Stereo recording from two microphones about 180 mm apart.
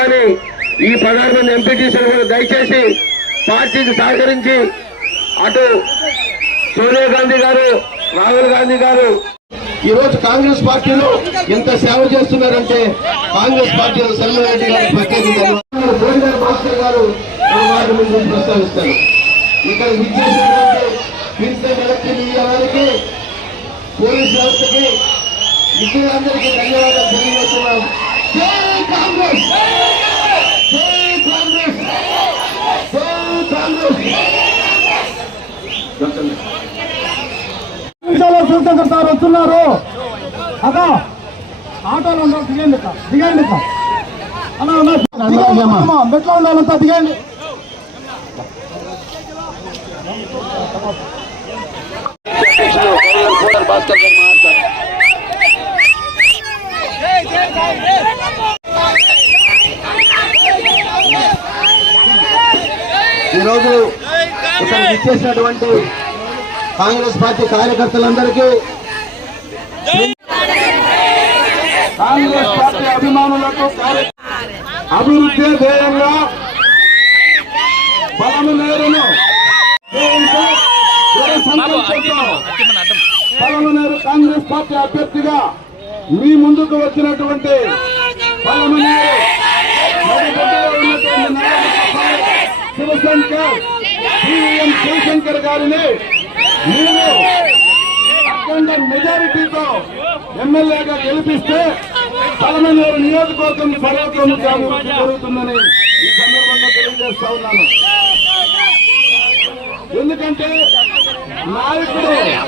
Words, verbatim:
ఈ పదహారు మంది ఎంపీటీసీలు కూడా దయచేసి పార్టీకి సహకరించి అటు సోనియా గాంధీ గారు, రాహుల్ గాంధీ గారు ఈ రోజు కాంగ్రెస్ పార్టీలో ఎంత సేవ చేస్తున్నారంటే కాంగ్రెస్ పార్టీలో సన్మారెడ్డి గారు ప్రత్యేకంగా మోడీ గారు మాస్టర్ గారు వాటి ముందు ప్రస్తావిస్తారు. ఇక్కడ విచ్చేసినటువంటి క్రిస్టియన్ ఎలక్షన్ ఇవ్వడానికి పోలీస్ వ్యవస్థకి మిత్రులందరికీ ధన్యవాదాలు తెలియజేస్తున్నాం. జై కాంగ్రెస్, జై కాంగ్రెస్, జై కాంగ్రెస్. శివశంకర్ సార్ వస్తున్నారు. అక్క ఆటోలో ఉండాలి, దిగండి దిగండి మెట్లో ఉండాలంతా దిగండి. ఈరోజు ఇక్కడ ఇచ్చేసినటువంటి కాంగ్రెస్ పార్టీ కార్యకర్తలందరికీ, కాంగ్రెస్ పార్టీ అభిమానులకు అభివృద్ధి ధ్యేయంగా బలము నేరును పలమనేరు కాంగ్రెస్ పార్టీ అభ్యర్థిగా మీ ముందుకు వచ్చినటువంటి పలమనేరు శివశంకర్ శివశంకర్ గారిని మీరు అఖండ మెజారిటీతో ఎమ్మెల్యేగా గెలిపిస్తే పలమనేరు నియోజకవర్గం సర్వతోముఖ అభివృద్ధి జరుగుతుందని ఈ సందర్భంగా తెలియజేస్తా ఉన్నాను. ఎందుకంటే నాయకుడు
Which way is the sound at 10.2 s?
25° right (ahead or behind).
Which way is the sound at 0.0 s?
75° left (ahead or behind).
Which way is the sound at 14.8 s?
45° right (ahead or behind).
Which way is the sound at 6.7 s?
85° left.